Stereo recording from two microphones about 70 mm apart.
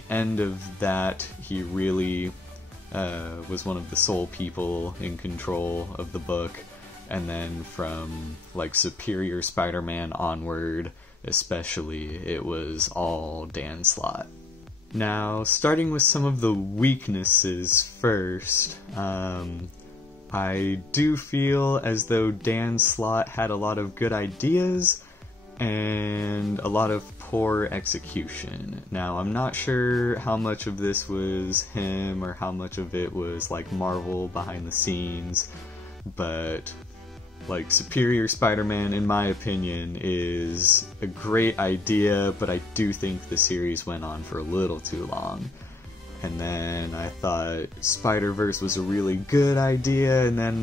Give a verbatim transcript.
end of that, he really uh, was one of the sole people in control of the book. And then from, like, Superior Spider-Man onward, especially, it was all Dan Slott. Now, starting with some of the weaknesses first, um, I do feel as though Dan Slott had a lot of good ideas and a lot of poor execution. Now, I'm not sure how much of this was him or how much of it was, like, Marvel behind the scenes, but, like, Superior Spider-Man, in my opinion, is a great idea, but I do think the series went on for a little too long. And then I thought Spider-Verse was a really good idea, and then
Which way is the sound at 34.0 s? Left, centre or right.
Left.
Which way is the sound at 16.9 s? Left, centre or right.
Left.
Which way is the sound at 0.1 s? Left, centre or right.
Left.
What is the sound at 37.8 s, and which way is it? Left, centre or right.
Speech, left.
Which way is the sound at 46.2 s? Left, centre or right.
Left.